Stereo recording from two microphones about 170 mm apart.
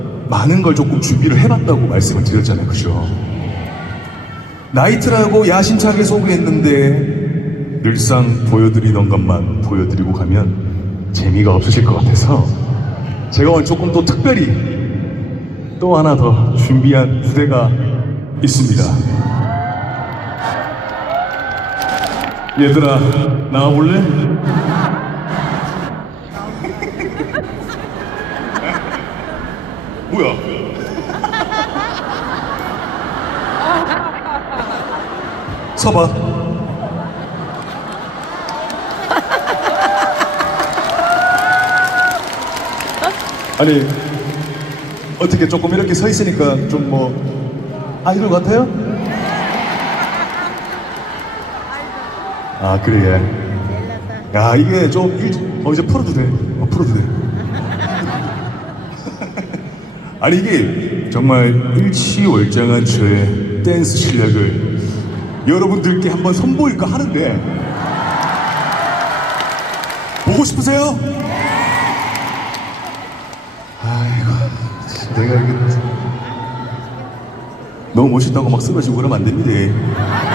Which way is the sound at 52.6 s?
20° left (ahead or behind).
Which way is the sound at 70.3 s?
20° left (ahead or behind).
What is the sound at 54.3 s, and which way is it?
A man's voice, 20° left (ahead or behind).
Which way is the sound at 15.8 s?
15° left (ahead or behind).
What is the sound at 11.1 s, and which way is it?
A man's voice, 15° left (ahead or behind).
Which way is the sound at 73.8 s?
20° left (ahead or behind).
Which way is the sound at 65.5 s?
25° left (ahead or behind).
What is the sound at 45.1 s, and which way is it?
A man's voice, 20° left (ahead or behind).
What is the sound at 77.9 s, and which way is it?
A man's voice, 15° left (ahead or behind).